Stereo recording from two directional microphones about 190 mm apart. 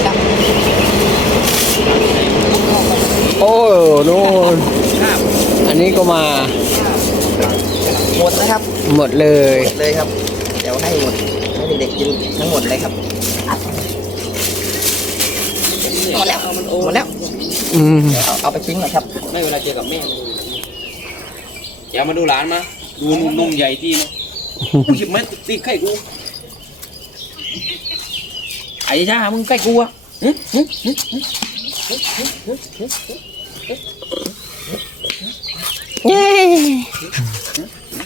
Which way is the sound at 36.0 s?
5° left (ahead or behind).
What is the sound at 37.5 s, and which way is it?
Speech, 15° left (ahead or behind).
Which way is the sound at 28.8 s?
35° left (ahead or behind).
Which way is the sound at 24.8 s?
50° left (ahead or behind).